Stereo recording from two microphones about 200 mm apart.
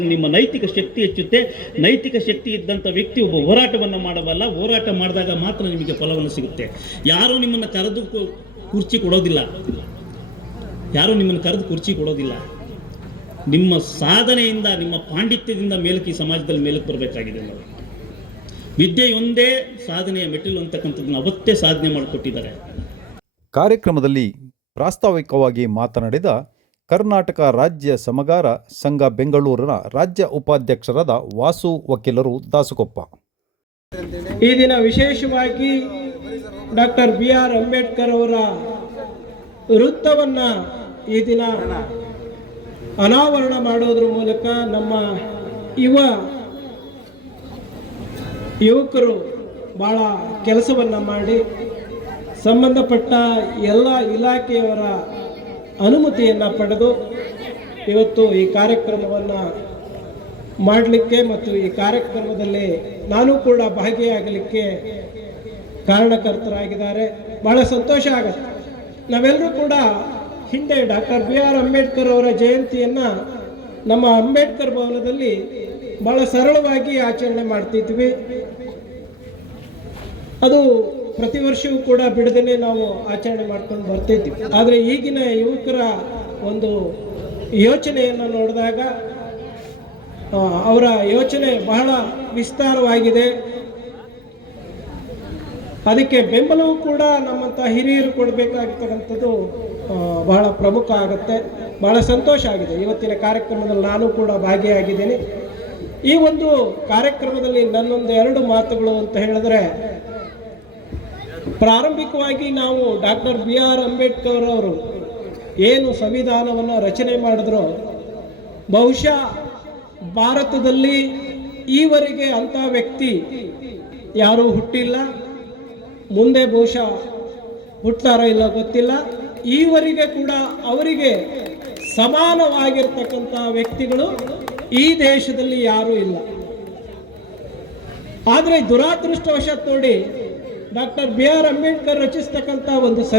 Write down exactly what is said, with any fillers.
ನಿಮ್ಮ ನೈತಿಕ ಶಕ್ತಿ ಹೆಚ್ಚುತ್ತೆ. ನೈತಿಕ ಶಕ್ತಿ ಇದ್ದಂಥ ವ್ಯಕ್ತಿ ಒಬ್ಬ ಹೋರಾಟವನ್ನು ಮಾಡಬಲ್ಲ. ಹೋರಾಟ ಮಾಡಿದಾಗ ಮಾತ್ರ ನಿಮಗೆ ಫಲವನ್ನು ಸಿಗುತ್ತೆ. ಯಾರೂ ನಿಮ್ಮನ್ನು ಕರೆದು ಕುರ್ಚಿ ಕೊಡೋದಿಲ್ಲ. ಯಾರೂ ನಿಮ್ಮನ್ನು ಕರೆದು ಕುರ್ಚಿ ಕೊಡೋದಿಲ್ಲ. ನಿಮ್ಮ ಸಾಧನೆಯಿಂದ, ನಿಮ್ಮ ಪಾಂಡಿತ್ಯದಿಂದ ಮೇಲಕ್ಕೆ ಈ ಸಮಾಜದಲ್ಲಿ ಮೇಲಕ್ಕೆ ಬರಬೇಕಾಗಿದೆ. ನಾವು ವಿದ್ಯೆಯೊಂದೇ ಸಾಧನೆಯ ಮೆಟ್ಟಿಲು ಅಂತಕ್ಕಂಥದ್ದನ್ನು ಅವತ್ತೇ ಸಾಧನೆ ಮಾಡಿಕೊಟ್ಟಿದ್ದಾರೆ. ಕಾರ್ಯಕ್ರಮದಲ್ಲಿ ಪ್ರಾಸ್ತಾವಿಕವಾಗಿ ಮಾತನಾಡಿದ ಕರ್ನಾಟಕ ರಾಜ್ಯ ಸಮಗಾರ ಸಂಘ ಬೆಂಗಳೂರಿನ ರಾಜ್ಯ ಉಪಾಧ್ಯಕ್ಷರಾದ ವಾಸು ವಕೀಲರು ದಾಸಕೊಪ್ಪ, ಈ ದಿನ ವಿಶೇಷವಾಗಿ ಡಾಕ್ಟರ್ ಬಿ ಆರ್ ಅಂಬೇಡ್ಕರ್ ಅವರ ವೃತ್ತವನ್ನು ಈ ದಿನ ಅನಾವರಣ ಮಾಡೋದ್ರ ಮೂಲಕ ನಮ್ಮ ಯುವ ಯುವಕರು ಭಾಳ ಕೆಲಸವನ್ನು ಮಾಡಿ ಸಂಬಂಧಪಟ್ಟ ಎಲ್ಲ ಇಲಾಖೆಯವರ ಅನುಮತಿಯನ್ನು ಪಡೆದು ಇವತ್ತು ಈ ಕಾರ್ಯಕ್ರಮವನ್ನು ಮಾಡಲಿಕ್ಕೆ ಮತ್ತು ಈ ಕಾರ್ಯಕ್ರಮದಲ್ಲಿ ನಾನು ಕೂಡ ಭಾಗಿಯಾಗಲಿಕ್ಕೆ ಕಾರಣಕರ್ತರಾಗಿದ್ದಾರೆ. ಭಾಳ ಸಂತೋಷ ಆಗುತ್ತೆ. ನಾವೆಲ್ಲರೂ ಕೂಡ ಹಿಂದೆ ಡಾಕ್ಟರ್ ಬಿ ಆರ್ ಅಂಬೇಡ್ಕರ್ ಅವರ ಜಯಂತಿಯನ್ನು ನಮ್ಮ ಅಂಬೇಡ್ಕರ್ ಭವನದಲ್ಲಿ ಭಾಳ ಸರಳವಾಗಿ ಆಚರಣೆ ಮಾಡ್ತಿದ್ವಿ. ಅದು ಪ್ರತಿ ವರ್ಷವೂ ಕೂಡ ಬಿಡದೇ ನಾವು ಆಚರಣೆ ಮಾಡ್ಕೊಂಡು ಬರ್ತಿದ್ವಿ. ಆದರೆ ಈಗಿನ ಯುವಕರ ಒಂದು ಯೋಚನೆಯನ್ನು ನೋಡಿದಾಗ ಅವರ ಯೋಚನೆ ಬಹಳ ವಿಸ್ತಾರವಾಗಿದೆ. ಅದಕ್ಕೆ ಬೆಂಬಲವೂ ಕೂಡ ನಮ್ಮಂಥ ಹಿರಿಯರು ಕೊಡಬೇಕಾಗಿರ್ತಕ್ಕಂಥದ್ದು ಬಹಳ ಪ್ರಮುಖ ಆಗುತ್ತೆ. ಬಹಳ ಸಂತೋಷ ಆಗಿದೆ. ಇವತ್ತಿನ ಕಾರ್ಯಕ್ರಮದಲ್ಲಿ ನಾನು ಕೂಡ ಭಾಗಿಯಾಗಿದ್ದೀನಿ. ಈ ಒಂದು ಕಾರ್ಯಕ್ರಮದಲ್ಲಿ ನನ್ನೊಂದು ಎರಡು ಮಾತುಗಳು ಅಂತ ಹೇಳಿದ್ರೆ, ಪ್ರಾರಂಭಿಕವಾಗಿ ನಾವು ಡಾಕ್ಟರ್ ಬಿ ಆರ್ ಅಂಬೇಡ್ಕರ್ ಅವರು ಏನು ಸಂವಿಧಾನವನ್ನು ರಚನೆ ಮಾಡಿದ್ರು, ಬಹುಶಃ ಭಾರತದಲ್ಲಿ ಈವರೆಗೆ ಅಂಥ ವ್ಯಕ್ತಿ ಯಾರೂ ಹುಟ್ಟಿಲ್ಲ, ಮುಂದೆ ಬಹುಶಃ ಹುಟ್ಟುತ್ತಾರೋ ಇಲ್ಲ ಗೊತ್ತಿಲ್ಲ. ಈವರೆಗೆ ಕೂಡ ಅವರಿಗೆ ಸಮಾನವಾಗಿರ್ತಕ್ಕಂಥ ವ್ಯಕ್ತಿಗಳು ಈ ದೇಶದಲ್ಲಿ ಯಾರೂ ಇಲ್ಲ. ಆದರೆ ದುರಾದೃಷ್ಟವಶಾತ್ ನೋಡಿ, ಡಾಕ್ಟರ್ ಬಿ ಆರ್ ಅಂಬೇಡ್ಕರ್ ರಚಿಸ್ತಕ್ಕಂಥ ಒಂದು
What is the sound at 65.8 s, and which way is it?
A man's voice, 55° left (ahead or behind).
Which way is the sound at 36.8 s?
55° left (ahead or behind).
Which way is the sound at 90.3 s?
50° left (ahead or behind).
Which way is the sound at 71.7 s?
55° left (ahead or behind).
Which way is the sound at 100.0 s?
55° left (ahead or behind).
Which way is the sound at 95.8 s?
55° left (ahead or behind).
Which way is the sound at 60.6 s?
55° left (ahead or behind).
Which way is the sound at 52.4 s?
55° left (ahead or behind).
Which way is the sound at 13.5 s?
50° left (ahead or behind).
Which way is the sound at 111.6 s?
55° left (ahead or behind).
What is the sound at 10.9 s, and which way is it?
A man's voice, 50° left (ahead or behind).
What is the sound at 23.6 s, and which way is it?
Speech, 30° right (ahead or behind).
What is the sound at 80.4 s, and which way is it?
A man's voice, 55° left (ahead or behind).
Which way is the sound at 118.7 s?
55° left (ahead or behind).